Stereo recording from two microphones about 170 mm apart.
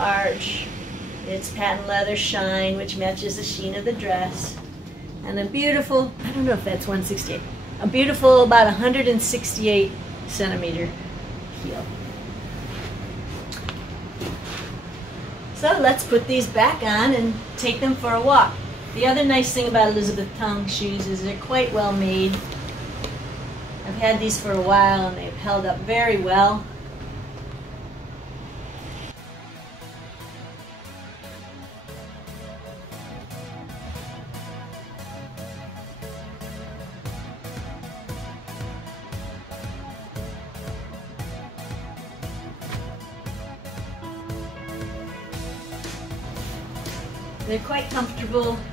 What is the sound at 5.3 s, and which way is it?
A woman's voice, 15° right (ahead or behind).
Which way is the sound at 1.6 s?
5° right (ahead or behind).